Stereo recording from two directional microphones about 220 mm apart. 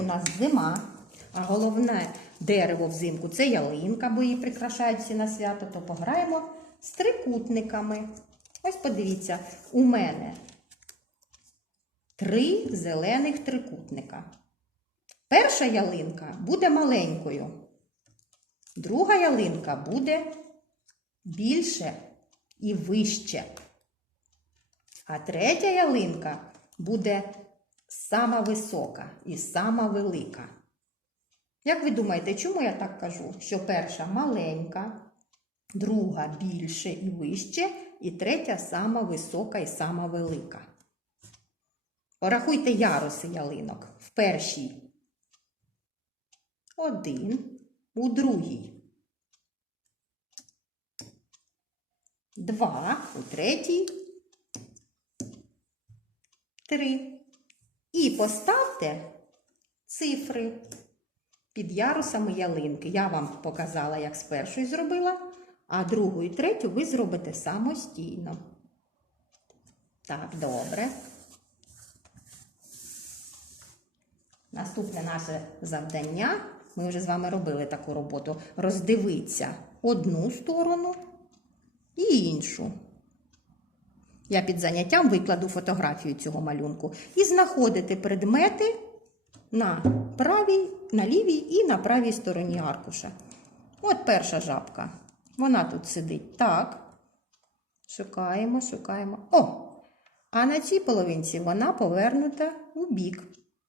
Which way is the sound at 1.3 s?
45° left (ahead or behind).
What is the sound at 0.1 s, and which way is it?
Speech, 25° left (ahead or behind).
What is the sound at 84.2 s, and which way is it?
A woman's voice, 40° left (ahead or behind).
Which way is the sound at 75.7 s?
35° left (ahead or behind).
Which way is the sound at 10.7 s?
5° right (ahead or behind).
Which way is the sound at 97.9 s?
40° left (ahead or behind).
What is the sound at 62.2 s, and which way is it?
A woman's voice, 40° left (ahead or behind).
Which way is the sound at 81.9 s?
40° left (ahead or behind).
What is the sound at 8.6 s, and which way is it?
Speech, 35° left (ahead or behind).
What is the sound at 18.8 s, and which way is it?
Speech, 35° left (ahead or behind).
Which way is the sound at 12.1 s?
35° left (ahead or behind).